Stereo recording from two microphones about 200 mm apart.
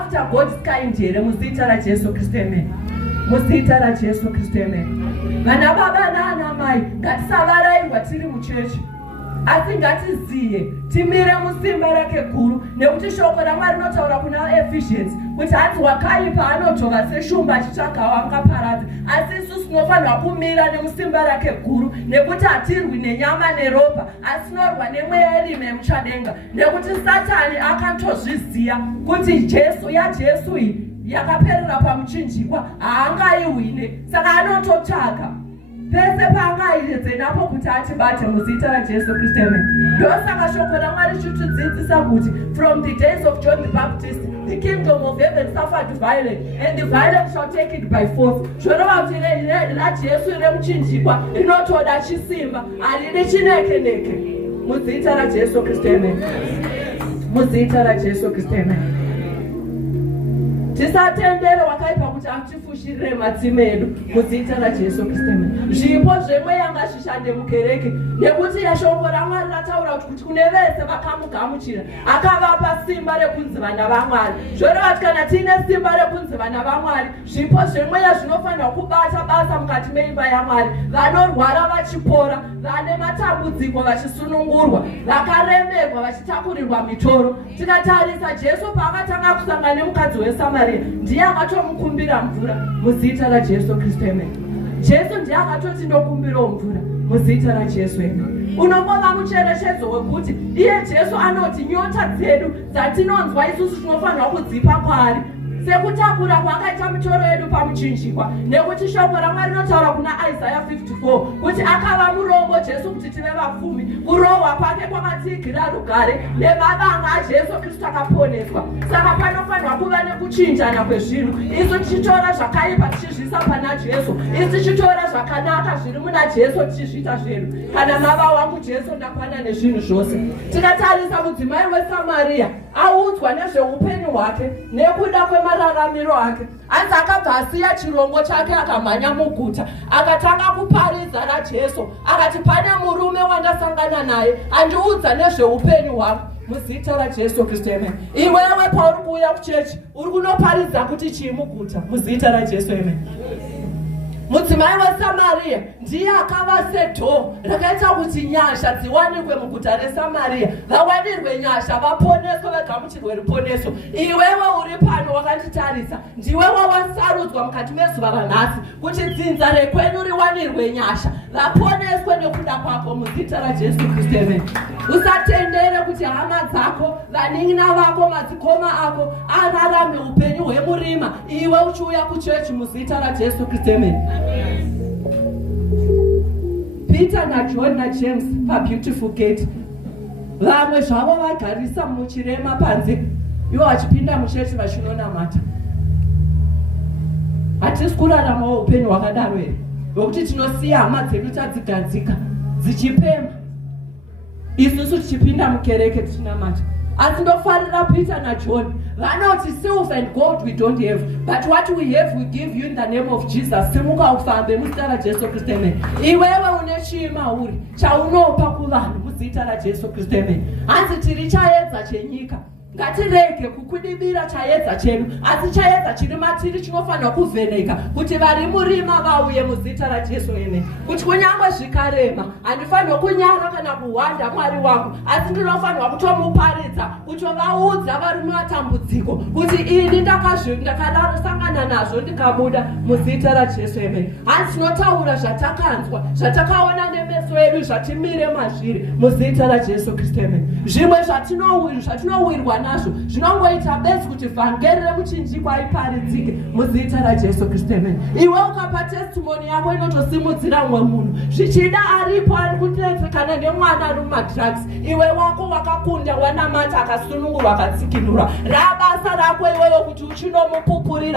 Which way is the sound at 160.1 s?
40° right (ahead or behind).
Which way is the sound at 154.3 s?
40° right (ahead or behind).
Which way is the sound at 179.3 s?
45° right (ahead or behind).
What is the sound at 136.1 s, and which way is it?
A man's voice, 10° right (ahead or behind).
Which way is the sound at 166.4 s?
45° right (ahead or behind).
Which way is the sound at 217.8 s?
45° right (ahead or behind).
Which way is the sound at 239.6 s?
50° right (ahead or behind).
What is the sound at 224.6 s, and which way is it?
A woman's voice, 35° right (ahead or behind).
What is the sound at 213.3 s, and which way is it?
Speech, 45° right (ahead or behind).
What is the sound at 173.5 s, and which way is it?
A woman's voice, 45° right (ahead or behind).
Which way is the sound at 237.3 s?
40° right (ahead or behind).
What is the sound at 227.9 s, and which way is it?
A woman's voice, 45° right (ahead or behind).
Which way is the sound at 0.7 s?
60° left (ahead or behind).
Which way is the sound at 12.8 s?
60° left (ahead or behind).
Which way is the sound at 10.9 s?
60° left (ahead or behind).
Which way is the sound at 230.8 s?
50° right (ahead or behind).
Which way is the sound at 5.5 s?
60° left (ahead or behind).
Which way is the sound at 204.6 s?
35° right (ahead or behind).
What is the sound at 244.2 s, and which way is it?
A woman's voice, 45° right (ahead or behind).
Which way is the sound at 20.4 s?
60° left (ahead or behind).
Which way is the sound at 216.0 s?
50° right (ahead or behind).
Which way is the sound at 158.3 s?
45° right (ahead or behind).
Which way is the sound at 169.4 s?
30° right (ahead or behind).